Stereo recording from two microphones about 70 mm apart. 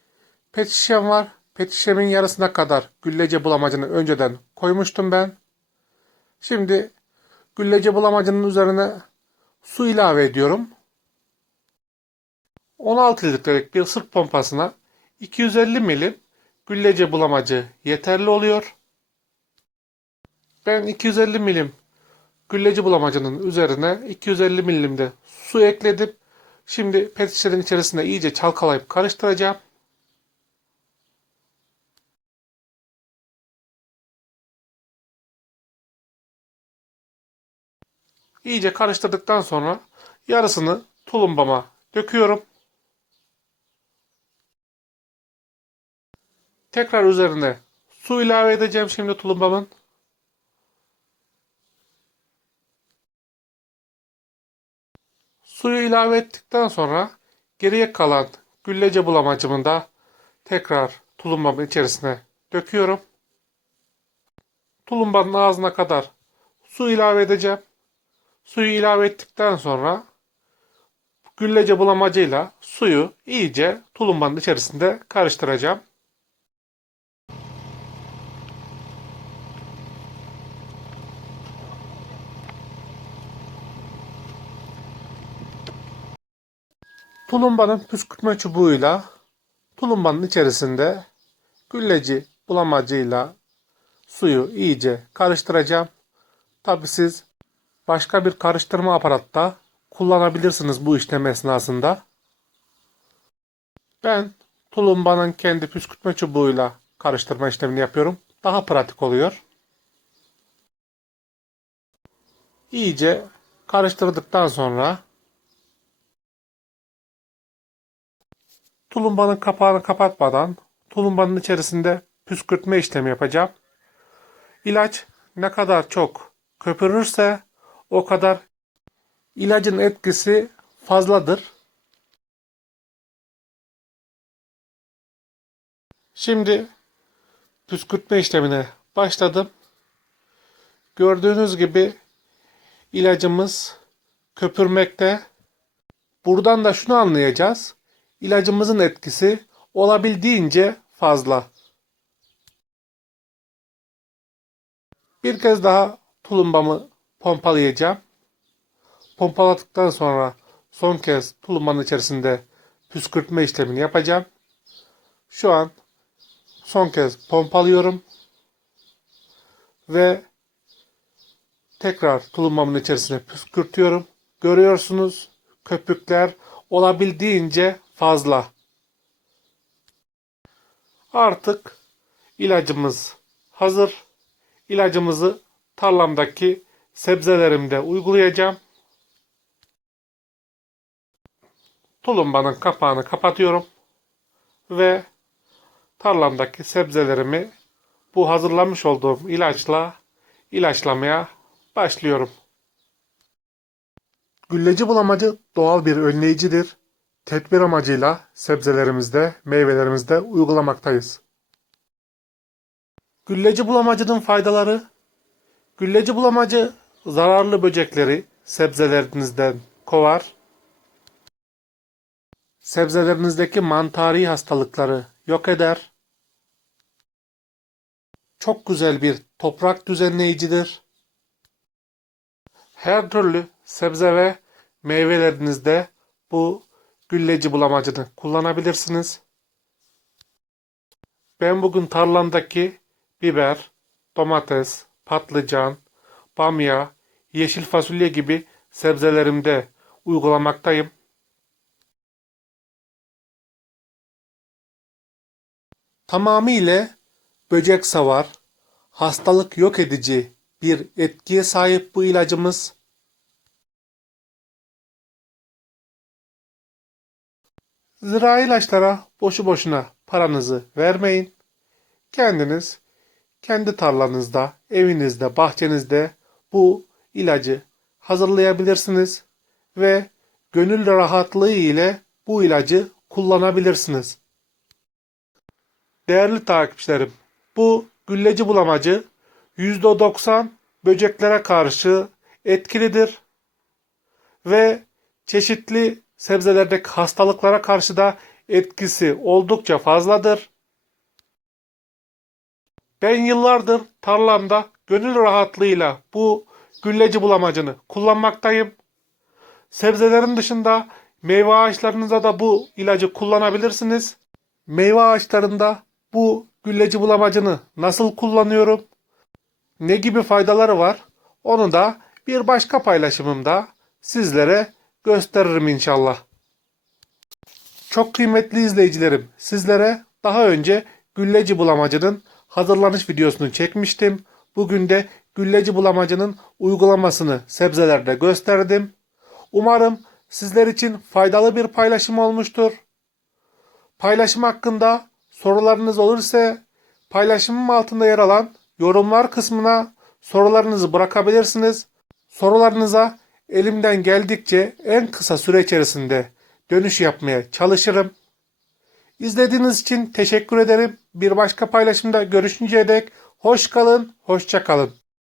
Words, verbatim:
Pet şişem var. Pet şişemin yarısına kadar güllece bulamacını önceden koymuştum ben. Şimdi güllece bulamacının üzerine su ilave ediyorum. on altı litrelik bir sırt pompasına iki yüz elli milim güllece bulamacı yeterli oluyor. Ben iki yüz elli milim gülleci bulamacının üzerine iki yüz elli milim de su ekledim. Şimdi pet şişenin içerisinde iyice çalkalayıp karıştıracağım. İyice karıştırdıktan sonra yarısını tulumbama döküyorum. Tekrar üzerine su ilave edeceğim şimdi tulumbamın. Suyu ilave ettikten sonra geriye kalan güllece bulamacımı da tekrar tulumbamın içerisine döküyorum. Tulumbanın ağzına kadar su ilave edeceğim. Suyu ilave ettikten sonra güllece bulamacıyla suyu iyice tulumbanın içerisinde karıştıracağım. Tulumbanın püskürtme çubuğuyla tulumbanın içerisinde gülleci bulamacıyla suyu iyice karıştıracağım. Tabi siz başka bir karıştırma aparatta kullanabilirsiniz bu işlem esnasında. Ben tulumbanın kendi püskürtme çubuğuyla karıştırma işlemini yapıyorum. Daha pratik oluyor. İyice karıştırdıktan sonra tulumbanın kapağını kapatmadan tulumbanın içerisinde püskürtme işlemi yapacağım. İlaç ne kadar çok köpürürse o kadar ilacın etkisi fazladır. Şimdi püskürtme işlemine başladım. Gördüğünüz gibi ilacımız köpürmekte. Buradan da şunu anlayacağız. İlacımızın etkisi olabildiğince fazla. Bir kez daha tulumbamı pompalayacağım. Pompaladıktan sonra son kez tulumbanın içerisinde püskürtme işlemini yapacağım. Şu an son kez pompalıyorum. Ve tekrar tulumbamın içerisine püskürtüyorum. Görüyorsunuz köpükler olabildiğince fazla. Artık ilacımız hazır. İlacımızı tarlamdaki sebzelerimde uygulayacağım. tulumbanın kapağını kapatıyorum ve tarlamdaki sebzelerimi bu hazırlamış olduğum ilaçla ilaçlamaya başlıyorum. Gülleci bulamacı doğal bir önleyicidir. Tedbir amacıyla sebzelerimizde, meyvelerimizde uygulamaktayız. Gülleci bulamacının faydaları: gülleci bulamacı zararlı böcekleri sebzelerinizden kovar. Sebzelerinizdeki mantari hastalıkları yok eder. Çok güzel bir toprak düzenleyicidir. Her türlü sebze ve meyvelerinizde bu gülleci bulamacını kullanabilirsiniz. Ben bugün tarlamdaki biber, domates, patlıcan, bamya, yeşil fasulye gibi sebzelerimde uygulamaktayım. Tamamıyla böcek savar, hastalık yok edici bir etkiye sahip bu ilacımız. Zirai ilaçlara boşu boşuna paranızı vermeyin. Kendiniz kendi tarlanızda, evinizde, bahçenizde bu ilacı hazırlayabilirsiniz ve gönül rahatlığı ile bu ilacı kullanabilirsiniz. Değerli takipçilerim, bu gülleci bulamacı yüzde doksan böceklere karşı etkilidir ve çeşitli sebzelerdeki hastalıklara karşı da etkisi oldukça fazladır. Ben yıllardır tarlamda gönül rahatlığıyla bu gülleci bulamacını kullanmaktayım. Sebzelerin dışında meyve ağaçlarınızda da bu ilacı kullanabilirsiniz. Meyve ağaçlarında bu gülleci bulamacını nasıl kullanıyorum, ne gibi faydaları var, onu da bir başka paylaşımımda sizlere gösteririm inşallah. Çok kıymetli izleyicilerim, sizlere daha önce gülleci bulamacının hazırlanış videosunu çekmiştim. Bugün de gülleci bulamacının uygulamasını sebzelerde gösterdim. Umarım sizler için faydalı bir paylaşım olmuştur. Paylaşım hakkında sorularınız olursa paylaşımım altında yer alan yorumlar kısmına sorularınızı bırakabilirsiniz. Sorularınıza elimden geldikçe en kısa süre içerisinde dönüş yapmaya çalışırım. İzlediğiniz için teşekkür ederim. Bir başka paylaşımda görüşünceye dek hoş kalın, hoşça kalın.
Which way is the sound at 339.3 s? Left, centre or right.
Left.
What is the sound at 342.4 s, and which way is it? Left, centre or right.
Speech, left.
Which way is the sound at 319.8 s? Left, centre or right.
Left.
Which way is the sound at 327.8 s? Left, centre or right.
Left.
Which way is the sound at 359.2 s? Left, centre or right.
Left.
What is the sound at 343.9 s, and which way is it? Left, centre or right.
Speech, left.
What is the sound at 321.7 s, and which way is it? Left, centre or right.
Speech, left.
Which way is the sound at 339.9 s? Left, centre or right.
Left.